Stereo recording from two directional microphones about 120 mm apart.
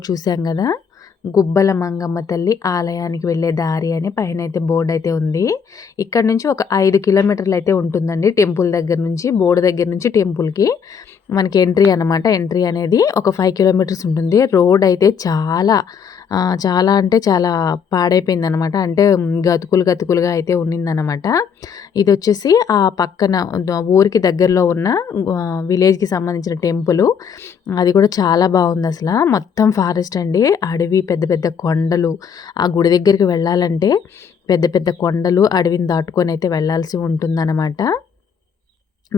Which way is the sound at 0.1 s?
35° left (ahead or behind).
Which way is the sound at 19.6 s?
25° left (ahead or behind).